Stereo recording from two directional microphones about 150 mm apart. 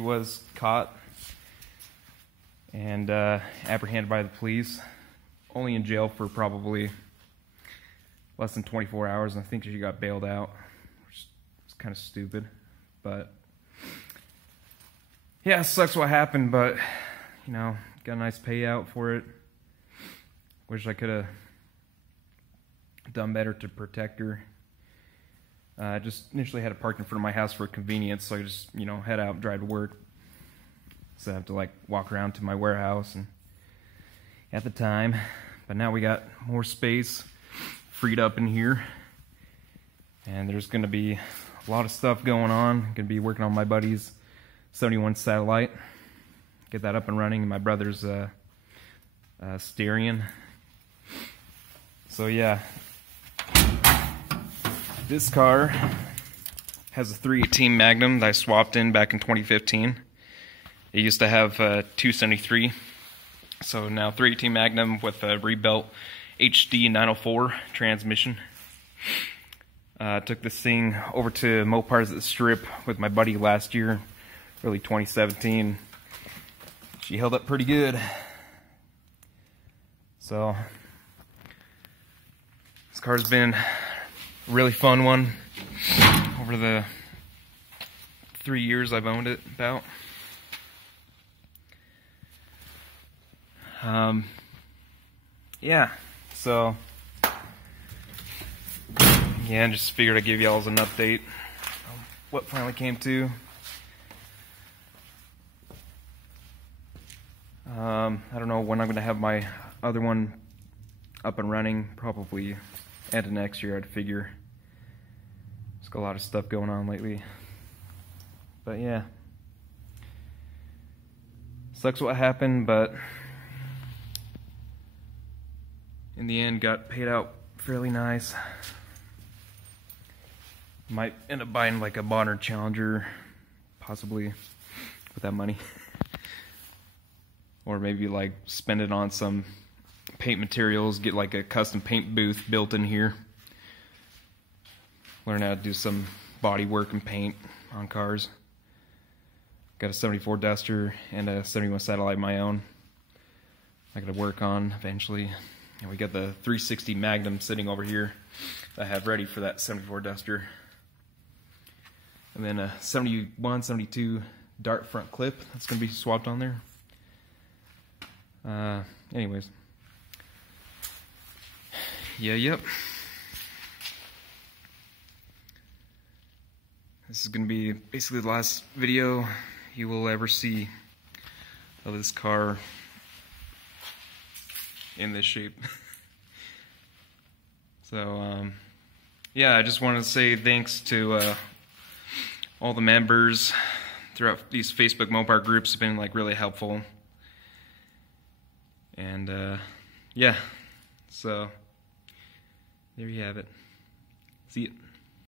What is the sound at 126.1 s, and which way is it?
Speech, 25° left (ahead or behind).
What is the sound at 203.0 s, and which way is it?
Speech, 20° left (ahead or behind).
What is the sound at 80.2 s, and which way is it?
Speech, 5° right (ahead or behind).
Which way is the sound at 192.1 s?
20° left (ahead or behind).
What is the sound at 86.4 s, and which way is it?
Speech, 15° left (ahead or behind).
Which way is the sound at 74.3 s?
10° right (ahead or behind).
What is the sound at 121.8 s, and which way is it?
A man's voice, 5° left (ahead or behind).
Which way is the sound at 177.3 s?
15° left (ahead or behind).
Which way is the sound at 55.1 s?
15° right (ahead or behind).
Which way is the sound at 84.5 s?
15° right (ahead or behind).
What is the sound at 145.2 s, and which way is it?
Speech, 15° left (ahead or behind).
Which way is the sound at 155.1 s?
25° left (ahead or behind).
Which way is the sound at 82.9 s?
20° right (ahead or behind).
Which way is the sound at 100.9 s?
15° left (ahead or behind).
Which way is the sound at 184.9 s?
25° left (ahead or behind).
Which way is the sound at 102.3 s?
10° left (ahead or behind).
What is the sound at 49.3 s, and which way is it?
Speech, 5° right (ahead or behind).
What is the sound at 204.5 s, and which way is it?
Speech, 20° left (ahead or behind).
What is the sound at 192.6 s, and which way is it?
Speech, 20° left (ahead or behind).